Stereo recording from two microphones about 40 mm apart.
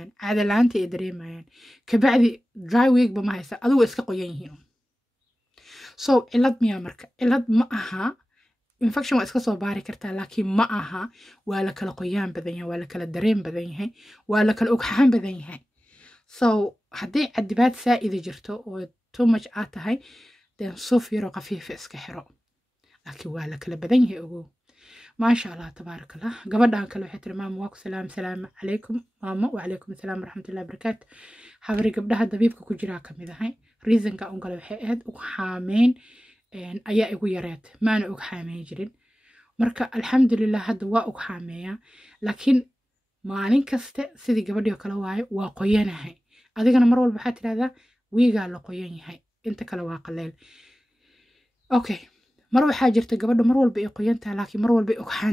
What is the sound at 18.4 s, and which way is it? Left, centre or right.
Speech, centre.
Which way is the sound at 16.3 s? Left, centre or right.
Centre.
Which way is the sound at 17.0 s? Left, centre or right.
Centre.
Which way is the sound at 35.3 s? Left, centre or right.
Centre.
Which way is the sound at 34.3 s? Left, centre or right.
Right.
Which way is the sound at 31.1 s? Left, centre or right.
Right.